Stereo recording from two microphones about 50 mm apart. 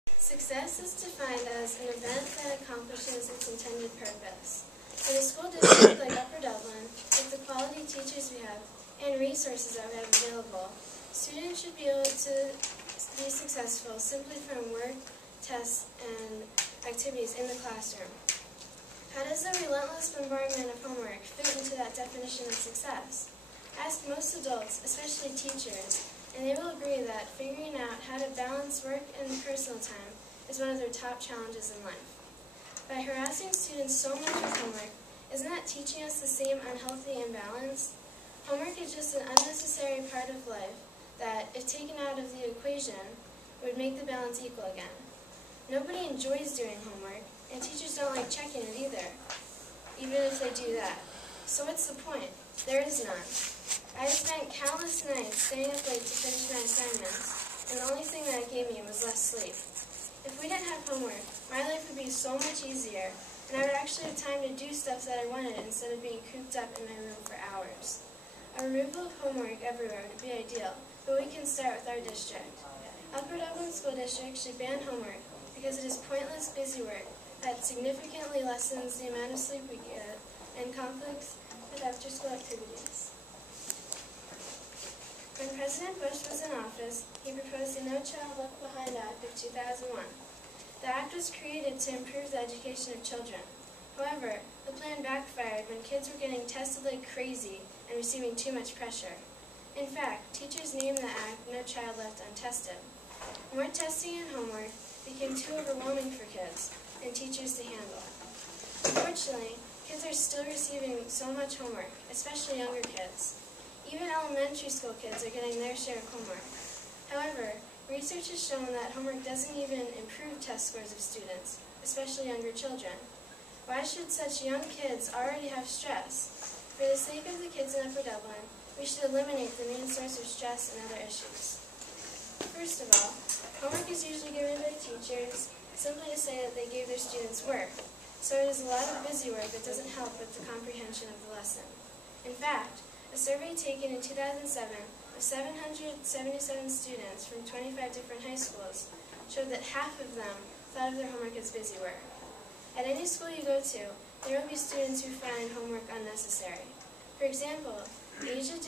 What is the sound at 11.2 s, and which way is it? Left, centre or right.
A woman's voice, centre.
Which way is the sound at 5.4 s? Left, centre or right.
Centre.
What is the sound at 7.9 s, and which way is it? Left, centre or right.
A woman's voice, centre.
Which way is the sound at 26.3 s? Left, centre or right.
Centre.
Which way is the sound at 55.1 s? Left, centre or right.
Centre.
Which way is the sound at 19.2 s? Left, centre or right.
Centre.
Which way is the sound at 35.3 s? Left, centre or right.
Centre.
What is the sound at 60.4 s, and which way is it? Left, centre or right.
Speech, centre.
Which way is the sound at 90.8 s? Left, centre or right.
Centre.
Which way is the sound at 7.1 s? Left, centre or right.
Left.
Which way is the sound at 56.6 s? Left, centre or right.
Right.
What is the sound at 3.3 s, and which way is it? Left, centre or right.
A woman's voice, centre.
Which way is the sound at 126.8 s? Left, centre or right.
Left.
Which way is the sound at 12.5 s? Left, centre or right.
Left.